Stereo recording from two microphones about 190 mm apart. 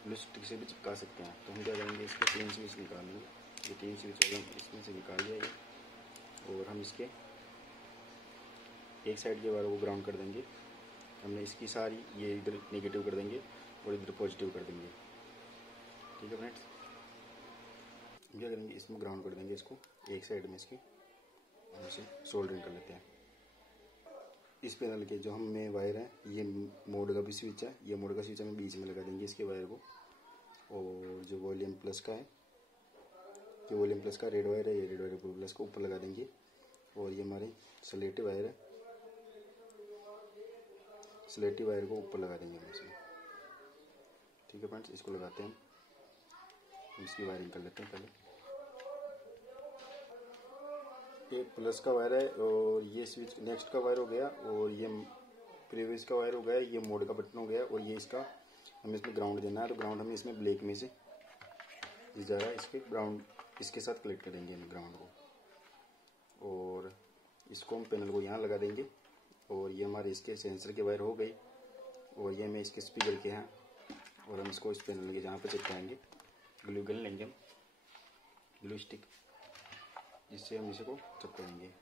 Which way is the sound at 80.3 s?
Centre (ahead or behind).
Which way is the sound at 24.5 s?
15° left (ahead or behind).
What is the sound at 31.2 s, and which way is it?
Speech, 20° left (ahead or behind).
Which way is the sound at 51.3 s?
25° left (ahead or behind).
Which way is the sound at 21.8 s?
20° left (ahead or behind).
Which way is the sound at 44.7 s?
15° left (ahead or behind).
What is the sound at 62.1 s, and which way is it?
Speech, 15° left (ahead or behind).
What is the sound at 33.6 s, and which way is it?
Speech, 20° left (ahead or behind).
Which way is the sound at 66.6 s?
15° left (ahead or behind).